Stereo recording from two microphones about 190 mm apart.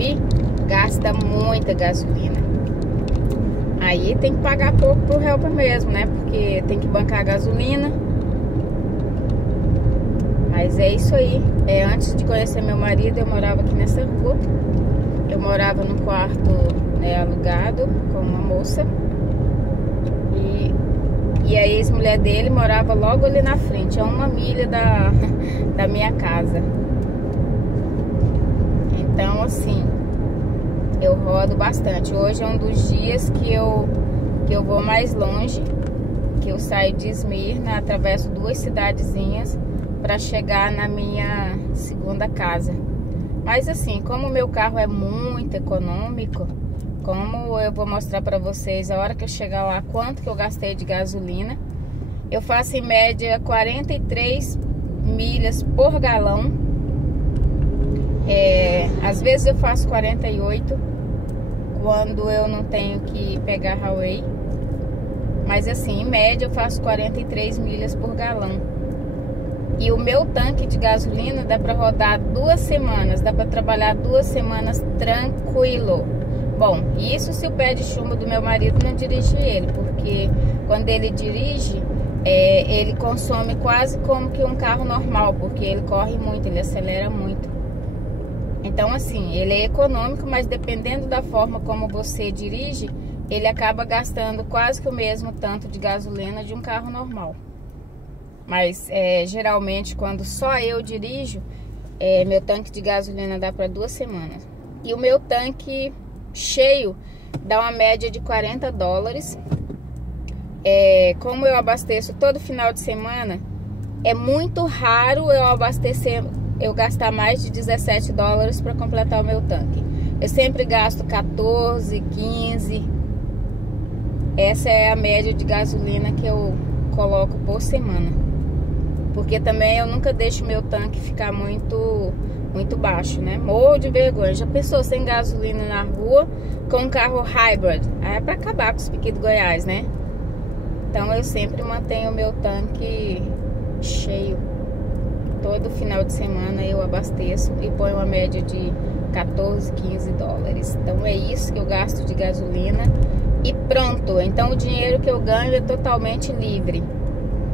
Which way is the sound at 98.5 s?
15° right (ahead or behind).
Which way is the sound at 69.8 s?
15° right (ahead or behind).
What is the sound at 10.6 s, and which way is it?
Speech, 15° right (ahead or behind).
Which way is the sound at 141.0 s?
15° right (ahead or behind).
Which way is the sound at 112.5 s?
20° right (ahead or behind).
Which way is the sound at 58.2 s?
20° right (ahead or behind).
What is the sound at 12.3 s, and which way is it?
Speech, 20° right (ahead or behind).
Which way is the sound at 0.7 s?
15° right (ahead or behind).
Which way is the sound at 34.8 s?
15° right (ahead or behind).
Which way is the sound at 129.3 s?
15° right (ahead or behind).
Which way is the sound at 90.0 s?
20° right (ahead or behind).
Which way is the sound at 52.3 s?
15° right (ahead or behind).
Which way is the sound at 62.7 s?
15° right (ahead or behind).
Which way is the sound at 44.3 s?
15° right (ahead or behind).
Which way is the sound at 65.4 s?
20° right (ahead or behind).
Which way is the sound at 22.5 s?
15° right (ahead or behind).